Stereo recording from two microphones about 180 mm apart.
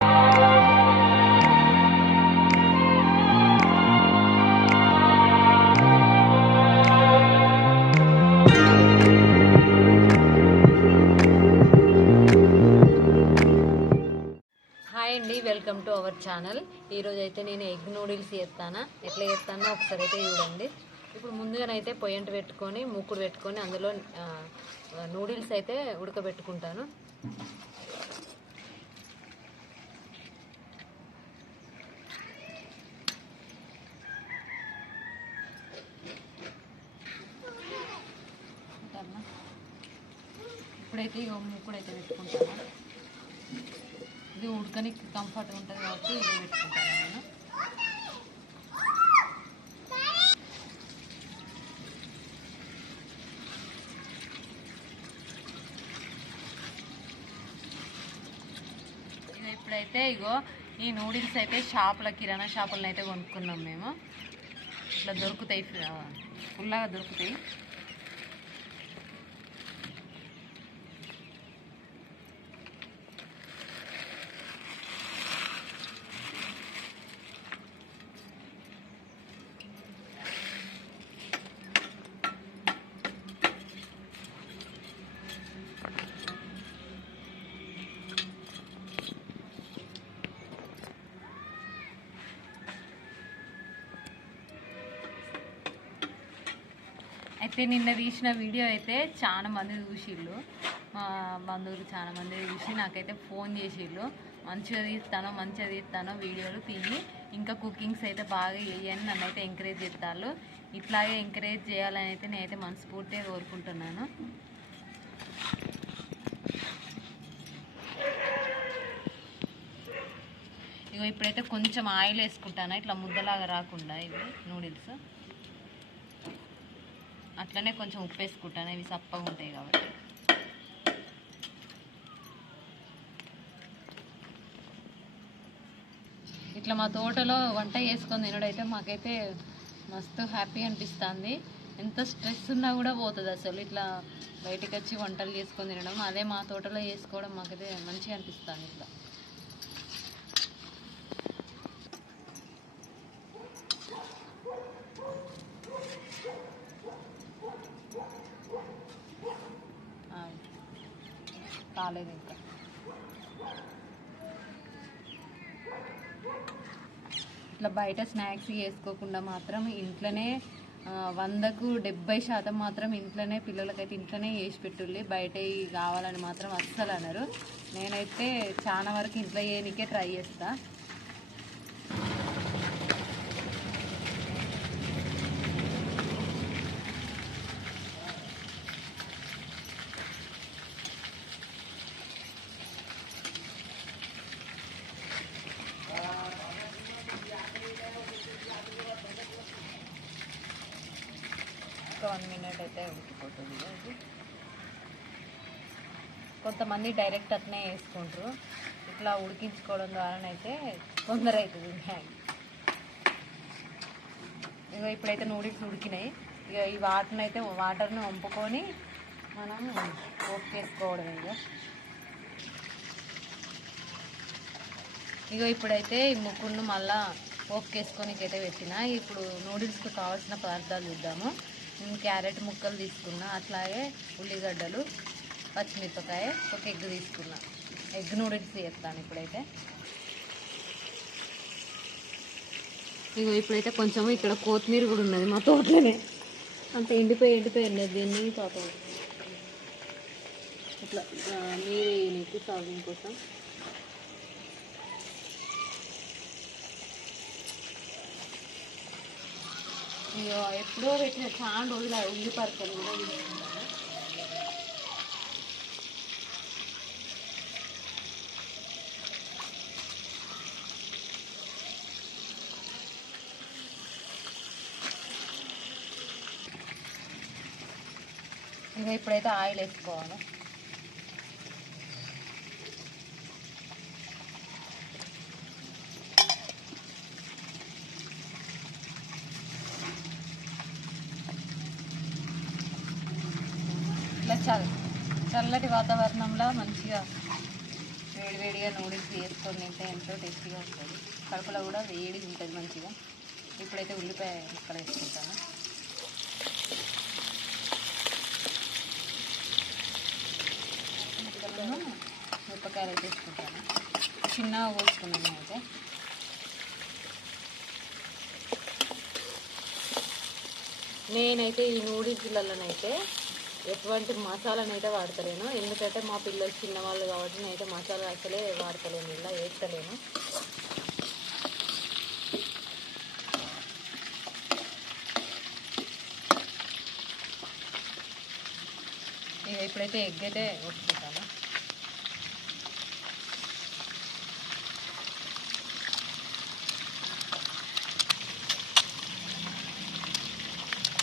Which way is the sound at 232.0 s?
5° right (ahead or behind).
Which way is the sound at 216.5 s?
10° right (ahead or behind).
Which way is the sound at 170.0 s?
5° right (ahead or behind).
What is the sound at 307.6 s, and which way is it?
Frying, 5° right (ahead or behind).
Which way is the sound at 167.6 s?
10° right (ahead or behind).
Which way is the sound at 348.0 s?
Centre (ahead or behind).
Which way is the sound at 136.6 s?
10° right (ahead or behind).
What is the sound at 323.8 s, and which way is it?
Frying, 15° right (ahead or behind).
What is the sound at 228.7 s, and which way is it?
Speech, 10° right (ahead or behind).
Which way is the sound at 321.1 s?
25° right (ahead or behind).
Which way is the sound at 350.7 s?
Centre (ahead or behind).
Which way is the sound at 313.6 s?
10° left (ahead or behind).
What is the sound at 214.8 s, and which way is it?
Speech, 10° right (ahead or behind).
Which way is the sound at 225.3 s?
10° right (ahead or behind).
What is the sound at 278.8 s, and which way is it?
Speech, 5° right (ahead or behind).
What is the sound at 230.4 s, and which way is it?
Speech, 10° right (ahead or behind).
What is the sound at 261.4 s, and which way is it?
Speech, centre (ahead or behind).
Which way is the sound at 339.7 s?
5° right (ahead or behind).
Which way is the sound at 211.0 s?
5° right (ahead or behind).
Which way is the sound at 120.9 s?
15° right (ahead or behind).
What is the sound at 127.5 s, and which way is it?
A woman's voice, 10° right (ahead or behind).